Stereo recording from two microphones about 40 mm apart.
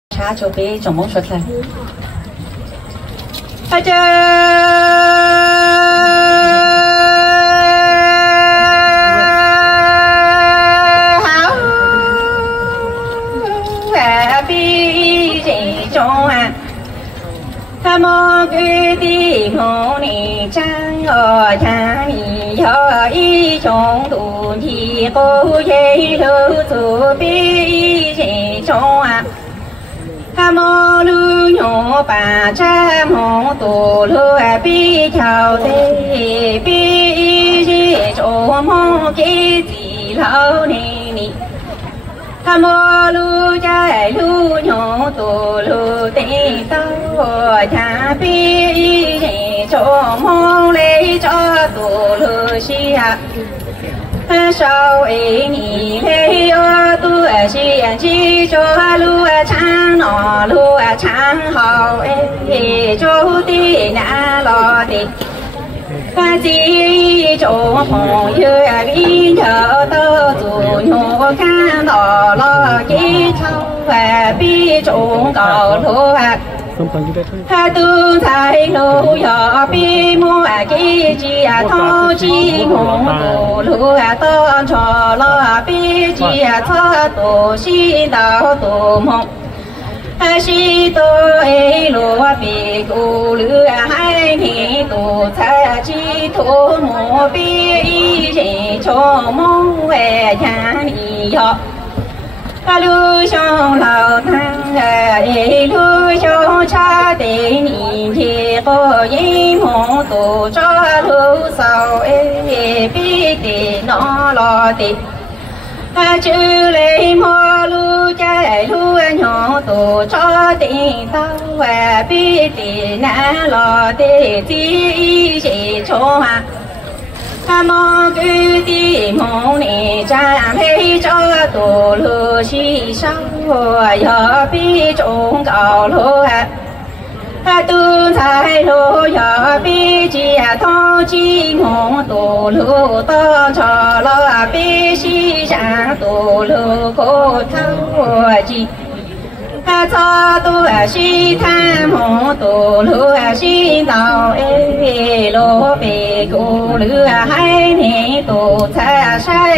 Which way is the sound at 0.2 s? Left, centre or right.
Left.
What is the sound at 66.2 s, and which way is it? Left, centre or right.
Child singing, left.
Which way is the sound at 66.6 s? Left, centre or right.
Left.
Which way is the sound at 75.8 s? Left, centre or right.
Left.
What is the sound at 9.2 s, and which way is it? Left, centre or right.
Shofar, left.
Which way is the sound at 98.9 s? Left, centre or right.
Centre.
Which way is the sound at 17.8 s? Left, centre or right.
Left.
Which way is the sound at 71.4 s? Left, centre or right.
Left.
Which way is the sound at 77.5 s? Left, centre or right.
Left.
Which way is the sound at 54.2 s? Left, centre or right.
Left.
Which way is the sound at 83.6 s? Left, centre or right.
Centre.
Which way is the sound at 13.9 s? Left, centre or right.
Left.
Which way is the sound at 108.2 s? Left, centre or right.
Centre.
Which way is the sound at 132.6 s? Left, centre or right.
Centre.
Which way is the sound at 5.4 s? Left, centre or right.
Left.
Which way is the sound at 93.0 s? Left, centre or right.
Centre.